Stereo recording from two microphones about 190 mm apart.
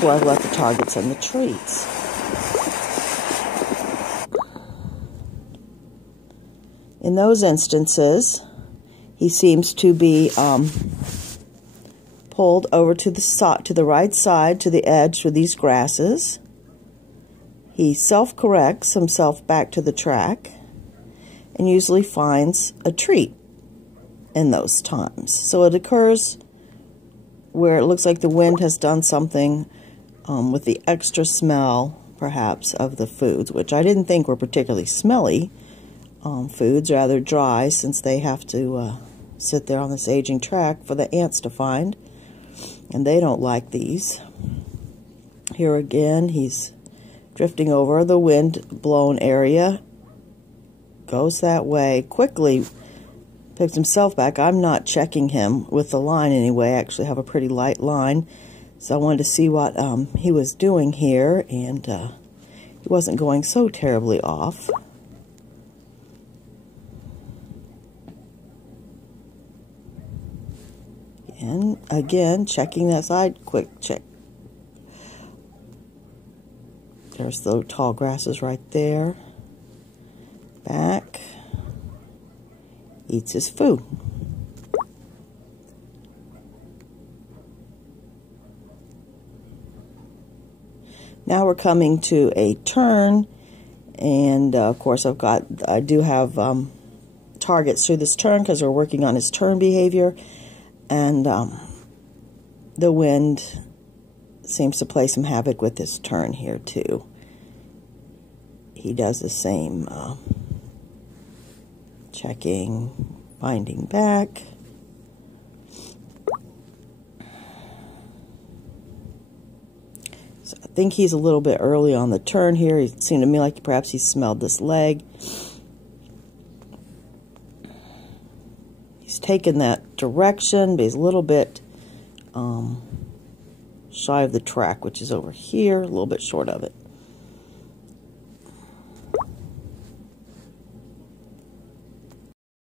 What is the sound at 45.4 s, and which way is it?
Speech, 35° left (ahead or behind).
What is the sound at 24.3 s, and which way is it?
Speech, 35° left (ahead or behind).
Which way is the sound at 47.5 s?
35° left (ahead or behind).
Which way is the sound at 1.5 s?
60° left (ahead or behind).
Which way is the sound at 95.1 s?
35° left (ahead or behind).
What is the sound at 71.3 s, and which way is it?
Speech, 35° left (ahead or behind).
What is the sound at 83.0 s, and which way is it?
Speech, 35° left (ahead or behind).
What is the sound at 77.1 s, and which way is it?
Speech, 35° left (ahead or behind).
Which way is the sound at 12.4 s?
35° left (ahead or behind).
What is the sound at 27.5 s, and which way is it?
Speech, 40° left (ahead or behind).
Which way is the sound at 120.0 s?
35° left (ahead or behind).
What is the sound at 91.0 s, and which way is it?
Speech, 35° left (ahead or behind).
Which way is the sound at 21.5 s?
35° left (ahead or behind).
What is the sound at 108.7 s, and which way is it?
Speech, 40° left (ahead or behind).